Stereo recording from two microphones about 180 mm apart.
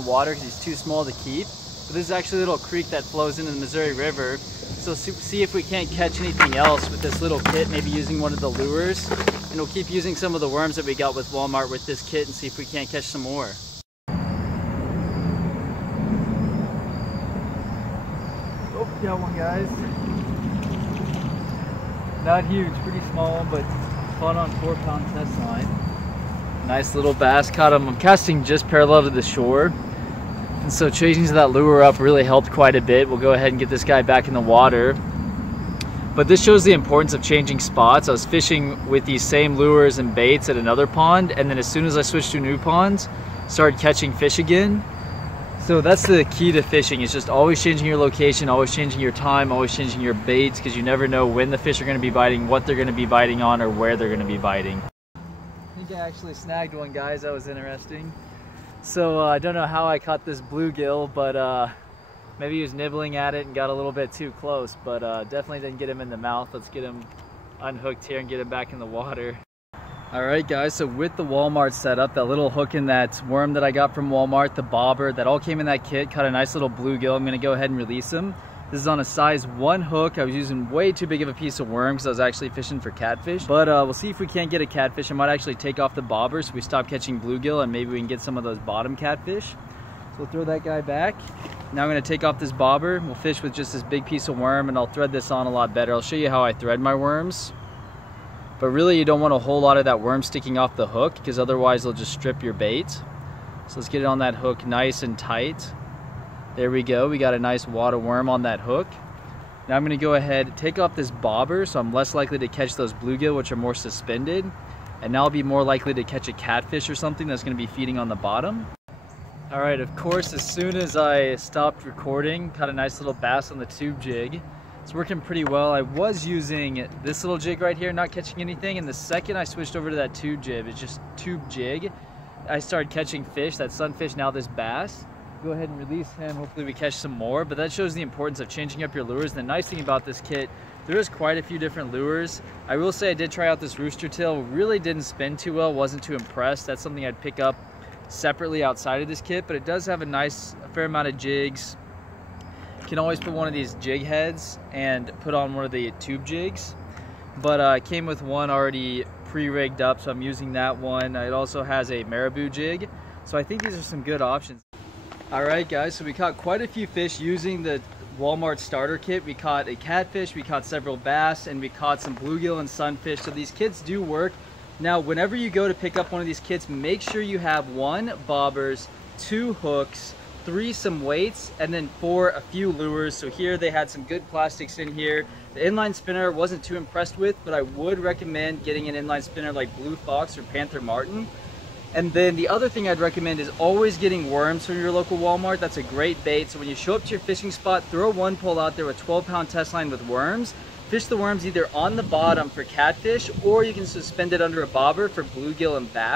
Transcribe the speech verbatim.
water because he's too small to keep. But this is actually a little creek that flows into the Missouri River. So see if we can't catch anything else with this little kit, maybe using one of the lures. And we'll keep using some of the worms that we got with Walmart with this kit and see if we can't catch some more. Oh, got one, guys. Not huge, pretty small, but caught on four pound test line. Nice little bass, caught him. I'm casting just parallel to the shore. And so chasing that lure up really helped quite a bit. We'll go ahead and get this guy back in the water. But this shows the importance of changing spots. I was fishing with these same lures and baits at another pond, and then as soon as I switched to a new pond, started catching fish again. So that's the key to fishing, is just always changing your location, always changing your time, always changing your baits, because you never know when the fish are going to be biting, what they're going to be biting on, or where they're going to be biting. I think I actually snagged one, guys. That was interesting. So uh, I don't know how I caught this bluegill, but uh, maybe he was nibbling at it and got a little bit too close, but uh, definitely didn't get him in the mouth. Let's get him unhooked here and get him back in the water. All right, guys, so with the Walmart setup, that little hook and that worm that I got from Walmart, the bobber, that all came in that kit, caught a nice little bluegill. I'm gonna go ahead and release him. This is on a size one hook. I was using way too big of a piece of worm because I was actually fishing for catfish. But uh, we'll see if we can't get a catfish. I might actually take off the bobber so we stop catching bluegill and maybe we can get some of those bottom catfish. So we'll throw that guy back. Now I'm gonna take off this bobber. We'll fish with just this big piece of worm and I'll thread this on a lot better. I'll show you how I thread my worms. But really you don't want a whole lot of that worm sticking off the hook because otherwise they'll just strip your bait. So let's get it on that hook nice and tight. There we go, we got a nice wad of worm on that hook. Now I'm gonna go ahead and take off this bobber so I'm less likely to catch those bluegill, which are more suspended. And now I'll be more likely to catch a catfish or something that's gonna be feeding on the bottom. All right, of course, as soon as I stopped recording, caught a nice little bass on the tube jig. It's working pretty well. I was using this little jig right here, not catching anything, and the second I switched over to that tube jig, it's just tube jig, I started catching fish, that sunfish, now this bass. Go ahead and release him, hopefully we catch some more, but that shows the importance of changing up your lures. And the nice thing about this kit, there is quite a few different lures. I will say I did try out this rooster tail, really didn't spin too well, wasn't too impressed. That's something I'd pick up separately outside of this kit, but it does have a nice, a fair amount of jigs. You can always put one of these jig heads and put on one of the tube jigs, but uh, it came with one already pre-rigged up, so I'm using that one. It also has a marabou jig, so I think these are some good options. All right, guys, so we caught quite a few fish using the Walmart starter kit. We caught a catfish, we caught several bass, and we caught some bluegill and sunfish, so these kits do work. Now, whenever you go to pick up one of these kits, make sure you have one bobbers, two hooks, three some weights, and then four a few lures. So here they had some good plastics in here. The inline spinner I wasn't too impressed with, but I would recommend getting an inline spinner like Blue Fox or Panther Martin. And then the other thing I'd recommend is always getting worms from your local Walmart. That's a great bait. So when you show up to your fishing spot, throw one pole out there with twelve pound test line with worms. Fish the worms either on the bottom for catfish, or you can suspend it under a bobber for bluegill and bass.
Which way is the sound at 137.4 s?
Centre (ahead or behind).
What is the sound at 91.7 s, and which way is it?
Speech, 5° left (ahead or behind).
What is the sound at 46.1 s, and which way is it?
Speech, 5° right (ahead or behind).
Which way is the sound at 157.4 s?
5° right (ahead or behind).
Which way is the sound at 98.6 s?
Centre (ahead or behind).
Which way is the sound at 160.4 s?
10° right (ahead or behind).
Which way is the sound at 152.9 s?
Centre (ahead or behind).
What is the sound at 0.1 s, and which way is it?
Speech, 10° right (ahead or behind).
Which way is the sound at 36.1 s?
Centre (ahead or behind).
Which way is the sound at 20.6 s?
40° left (ahead or behind).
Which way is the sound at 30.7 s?
Centre (ahead or behind).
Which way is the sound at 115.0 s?
5° right (ahead or behind).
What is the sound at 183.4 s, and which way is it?
Speech, centre (ahead or behind).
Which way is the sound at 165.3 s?
Centre (ahead or behind).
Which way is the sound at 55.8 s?
20° right (ahead or behind).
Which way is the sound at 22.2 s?
10° right (ahead or behind).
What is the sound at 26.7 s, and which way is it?
Speech, 5° right (ahead or behind).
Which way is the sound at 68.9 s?
5° right (ahead or behind).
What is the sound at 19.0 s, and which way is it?
Speech, 10° right (ahead or behind).